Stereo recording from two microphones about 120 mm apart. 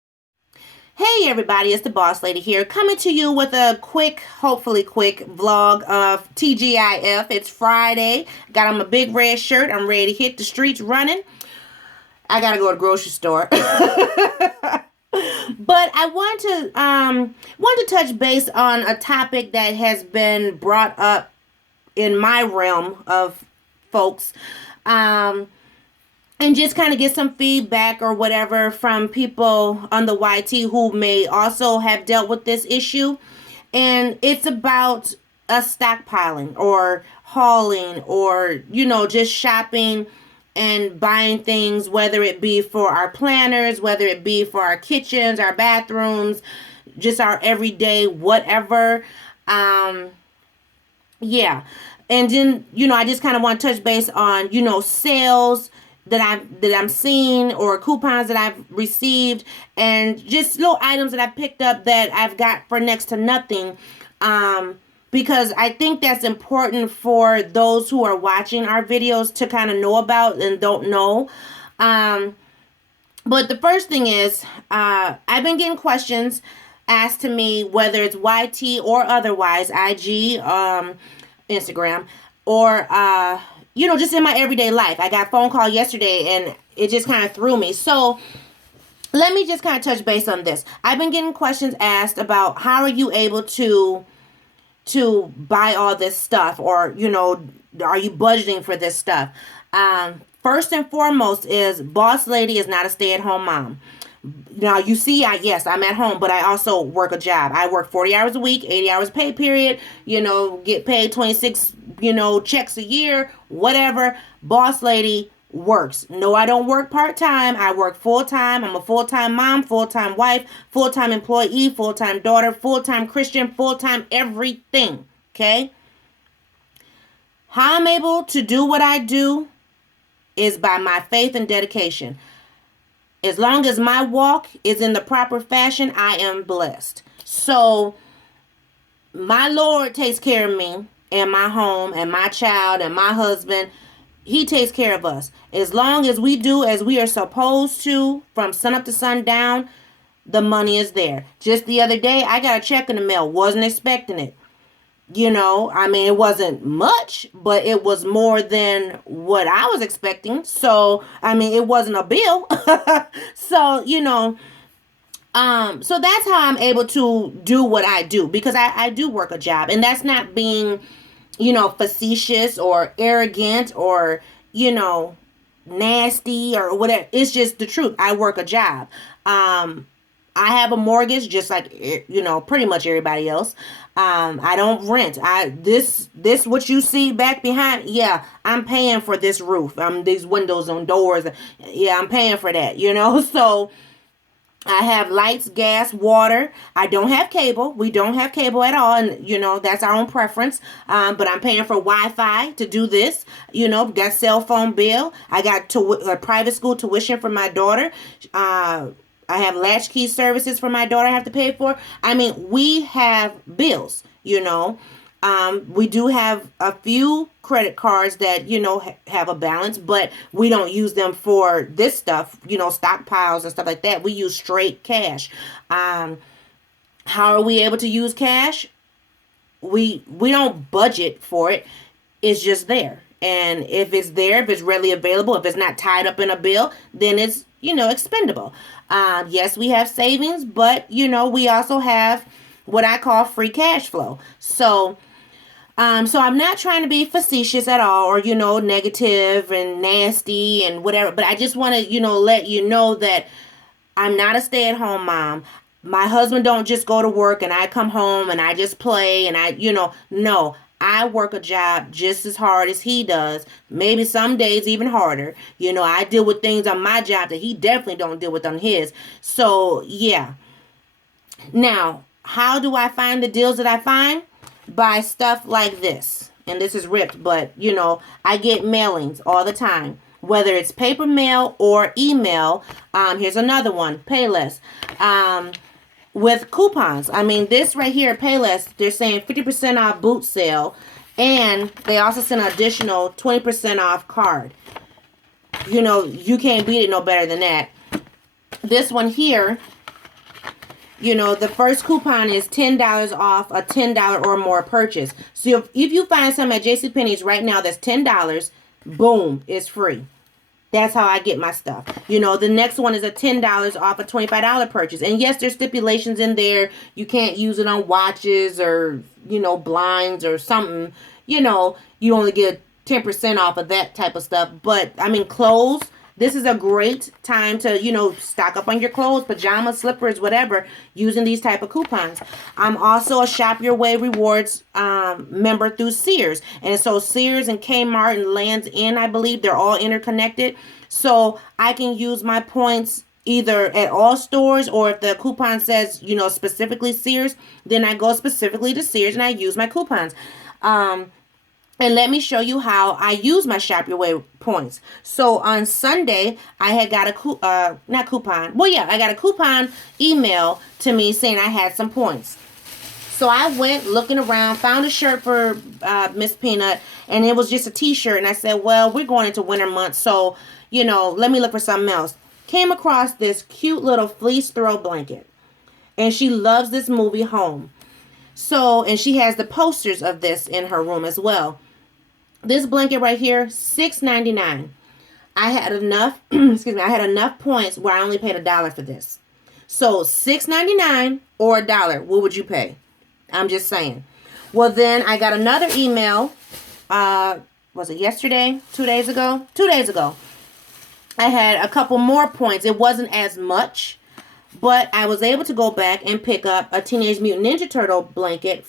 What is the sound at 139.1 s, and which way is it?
A woman's voice, 30° right (ahead or behind).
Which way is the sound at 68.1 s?
30° right (ahead or behind).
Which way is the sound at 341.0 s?
30° right (ahead or behind).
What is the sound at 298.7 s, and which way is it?
Speech, 30° right (ahead or behind).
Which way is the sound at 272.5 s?
30° right (ahead or behind).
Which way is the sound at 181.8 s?
30° right (ahead or behind).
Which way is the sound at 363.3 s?
30° right (ahead or behind).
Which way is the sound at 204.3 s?
30° right (ahead or behind).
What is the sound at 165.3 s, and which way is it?
Speech, 30° right (ahead or behind).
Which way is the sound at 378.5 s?
30° right (ahead or behind).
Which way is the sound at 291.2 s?
30° right (ahead or behind).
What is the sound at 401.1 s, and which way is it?
Speech, 25° right (ahead or behind).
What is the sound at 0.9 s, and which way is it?
Speech, 25° right (ahead or behind).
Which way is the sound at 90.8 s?
30° right (ahead or behind).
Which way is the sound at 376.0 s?
30° right (ahead or behind).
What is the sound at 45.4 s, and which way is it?
A woman's voice, 30° right (ahead or behind).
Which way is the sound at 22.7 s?
25° right (ahead or behind).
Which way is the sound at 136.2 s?
30° right (ahead or behind).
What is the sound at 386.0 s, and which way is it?
Speech, 30° right (ahead or behind).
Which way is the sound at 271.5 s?
30° right (ahead or behind).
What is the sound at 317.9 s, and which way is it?
Speech, 30° right (ahead or behind).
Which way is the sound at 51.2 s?
25° right (ahead or behind).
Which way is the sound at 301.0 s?
30° right (ahead or behind).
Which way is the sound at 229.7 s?
30° right (ahead or behind).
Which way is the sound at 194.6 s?
30° right (ahead or behind).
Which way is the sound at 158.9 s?
30° right (ahead or behind).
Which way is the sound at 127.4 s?
30° right (ahead or behind).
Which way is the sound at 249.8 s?
30° right (ahead or behind).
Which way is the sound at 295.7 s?
30° right (ahead or behind).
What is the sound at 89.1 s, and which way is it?
Speech, 30° right (ahead or behind).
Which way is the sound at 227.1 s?
30° right (ahead or behind).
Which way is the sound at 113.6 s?
30° right (ahead or behind).